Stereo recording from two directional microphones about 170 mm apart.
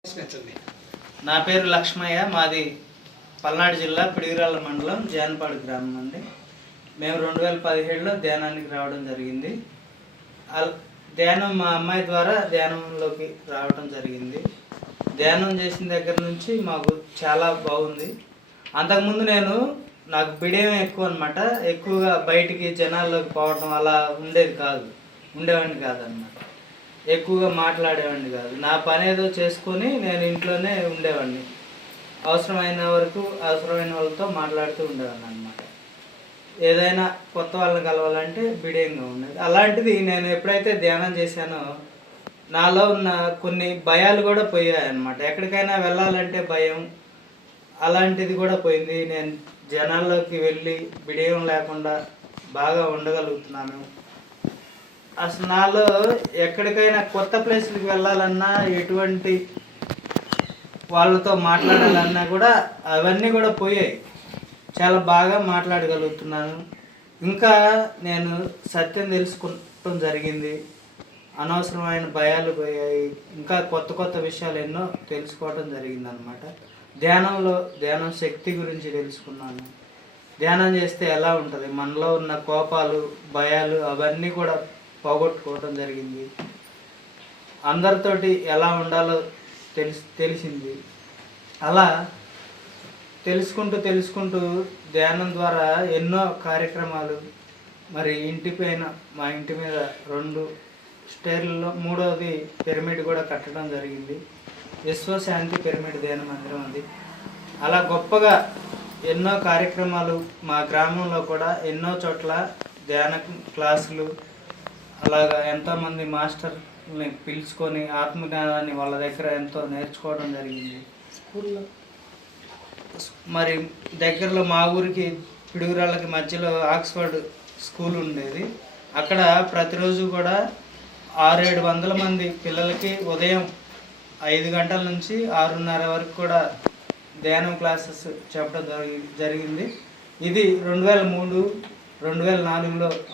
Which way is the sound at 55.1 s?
15° right (ahead or behind).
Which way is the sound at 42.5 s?
20° right (ahead or behind).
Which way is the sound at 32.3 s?
20° right (ahead or behind).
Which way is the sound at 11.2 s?
15° right (ahead or behind).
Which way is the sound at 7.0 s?
10° right (ahead or behind).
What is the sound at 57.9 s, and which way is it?
Speech, 15° right (ahead or behind).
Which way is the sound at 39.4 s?
15° right (ahead or behind).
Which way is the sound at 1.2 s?
5° right (ahead or behind).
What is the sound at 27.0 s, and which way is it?
Speech, 15° right (ahead or behind).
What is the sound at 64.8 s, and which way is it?
Speech, 25° right (ahead or behind).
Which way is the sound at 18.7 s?
15° right (ahead or behind).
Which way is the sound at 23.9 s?
20° right (ahead or behind).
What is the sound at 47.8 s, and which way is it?
Speech, 15° right (ahead or behind).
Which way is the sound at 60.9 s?
15° right (ahead or behind).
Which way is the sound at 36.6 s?
20° right (ahead or behind).